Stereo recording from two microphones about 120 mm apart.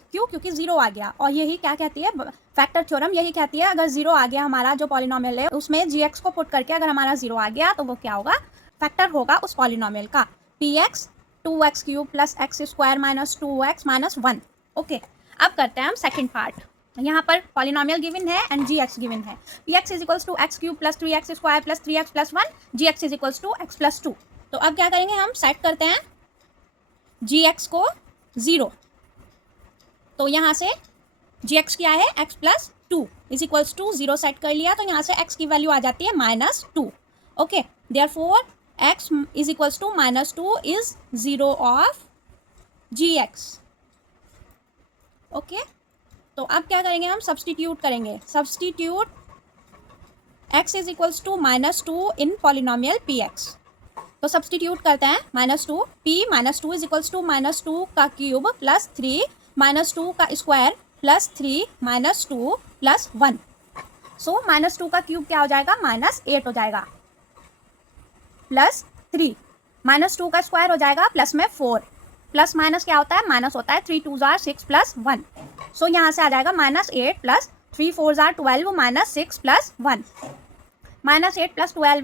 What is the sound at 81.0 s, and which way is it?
A woman's voice, 20° right (ahead or behind).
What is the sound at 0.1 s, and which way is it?
A woman's voice, 25° right (ahead or behind).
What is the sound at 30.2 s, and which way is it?
A woman's voice, 40° right (ahead or behind).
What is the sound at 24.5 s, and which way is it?
A woman's voice, 40° right (ahead or behind).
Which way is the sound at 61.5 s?
40° right (ahead or behind).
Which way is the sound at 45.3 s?
40° right (ahead or behind).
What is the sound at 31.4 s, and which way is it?
A woman's voice, 55° right (ahead or behind).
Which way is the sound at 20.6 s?
20° right (ahead or behind).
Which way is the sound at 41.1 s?
50° right (ahead or behind).